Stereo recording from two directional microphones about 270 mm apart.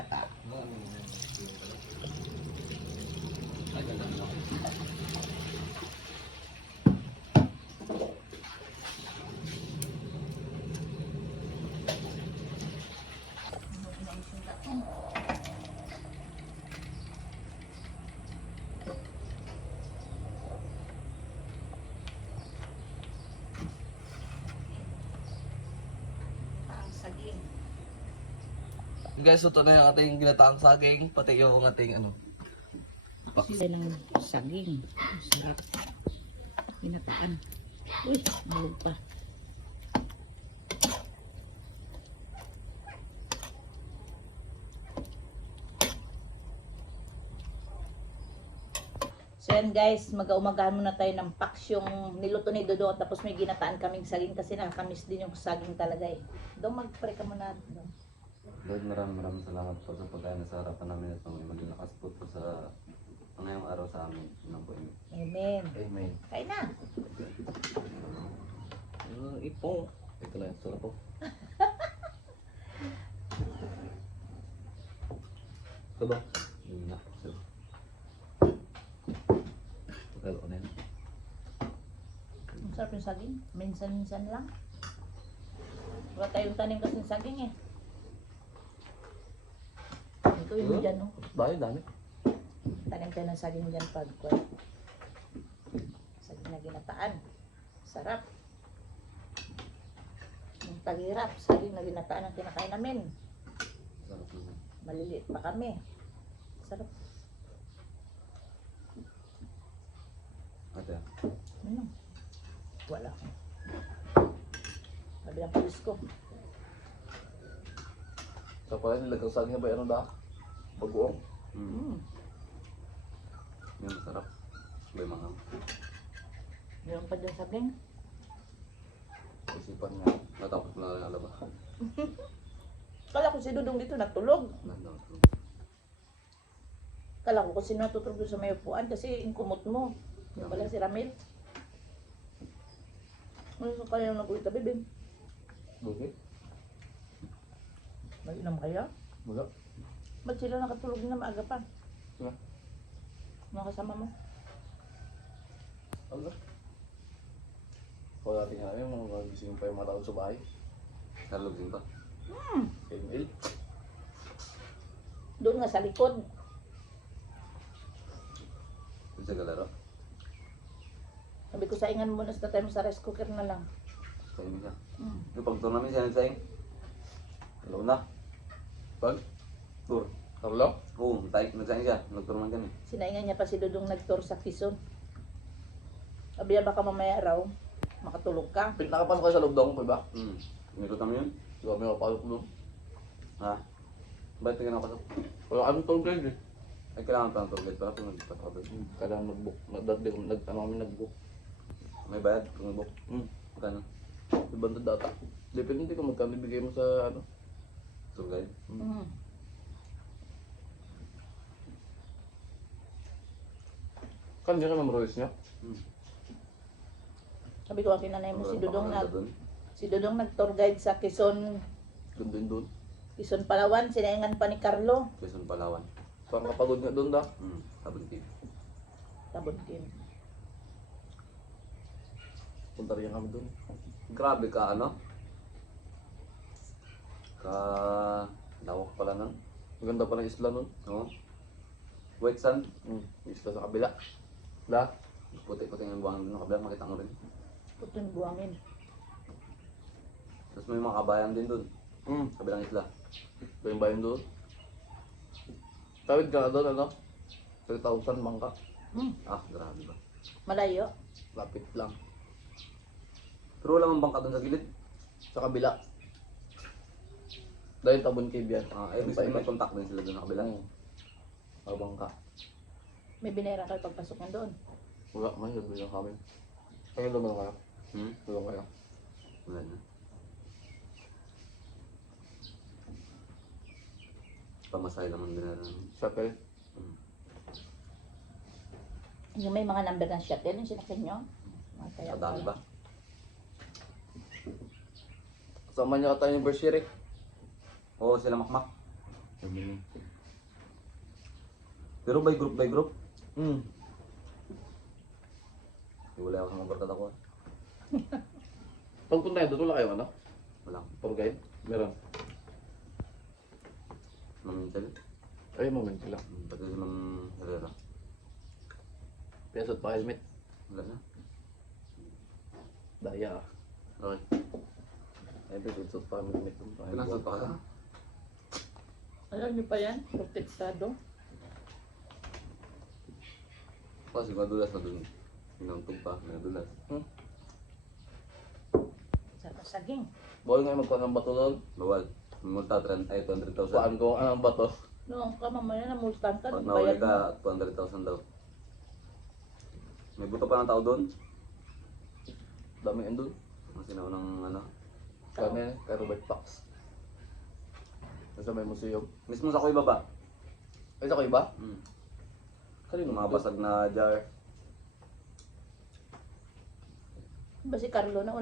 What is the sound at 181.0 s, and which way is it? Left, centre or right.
Speech, centre.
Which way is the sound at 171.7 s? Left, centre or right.
Centre.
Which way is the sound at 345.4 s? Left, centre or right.
Centre.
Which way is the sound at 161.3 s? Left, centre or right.
Centre.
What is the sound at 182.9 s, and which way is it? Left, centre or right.
A woman's voice, centre.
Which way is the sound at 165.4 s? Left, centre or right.
Centre.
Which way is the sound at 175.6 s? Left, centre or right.
Centre.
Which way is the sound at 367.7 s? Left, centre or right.
Centre.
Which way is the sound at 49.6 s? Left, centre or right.
Centre.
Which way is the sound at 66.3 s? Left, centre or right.
Centre.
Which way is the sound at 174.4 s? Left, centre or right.
Centre.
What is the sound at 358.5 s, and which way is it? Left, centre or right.
Speech, centre.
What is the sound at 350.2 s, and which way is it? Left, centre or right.
Speech, centre.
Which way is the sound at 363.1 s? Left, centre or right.
Centre.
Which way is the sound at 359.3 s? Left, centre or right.
Centre.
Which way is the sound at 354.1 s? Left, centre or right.
Centre.